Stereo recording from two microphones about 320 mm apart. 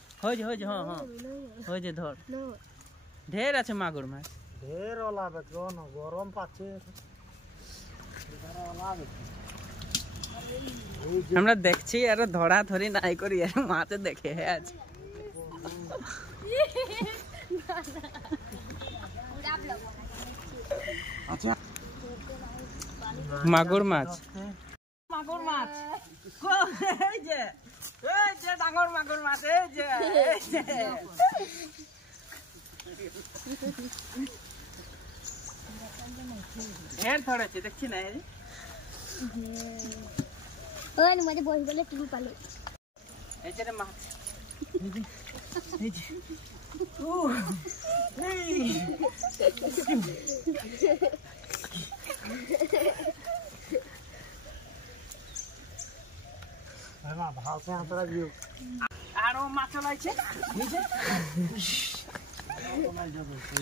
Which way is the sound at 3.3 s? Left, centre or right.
Centre.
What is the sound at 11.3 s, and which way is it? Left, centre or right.
Speech, centre.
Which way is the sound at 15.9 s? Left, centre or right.
Centre.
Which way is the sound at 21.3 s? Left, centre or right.
Centre.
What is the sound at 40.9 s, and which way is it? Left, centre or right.
A man's voice, centre.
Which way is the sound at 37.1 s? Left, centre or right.
Centre.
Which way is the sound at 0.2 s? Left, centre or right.
Centre.